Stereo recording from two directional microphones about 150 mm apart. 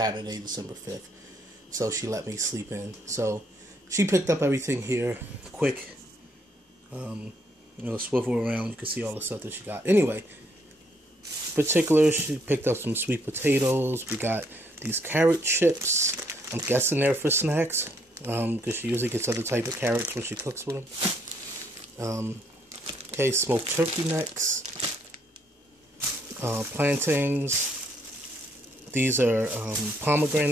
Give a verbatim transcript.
Saturday, December fifth. So she let me sleep in. So she picked up everything here quick. Um, you know, swivel around, you can see all the stuff that she got. Anyway, particular, she picked up some sweet potatoes. We got these carrot chips. I'm guessing they're for snacks, um, because she usually gets other type of carrots when she cooks with them. Um, okay, smoked turkey necks, uh, plantains. These are um, pomegranate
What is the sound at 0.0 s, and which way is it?
Speech, 25° right (ahead or behind).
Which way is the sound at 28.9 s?
15° right (ahead or behind).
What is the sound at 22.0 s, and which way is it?
Speech, 20° right (ahead or behind).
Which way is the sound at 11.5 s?
15° right (ahead or behind).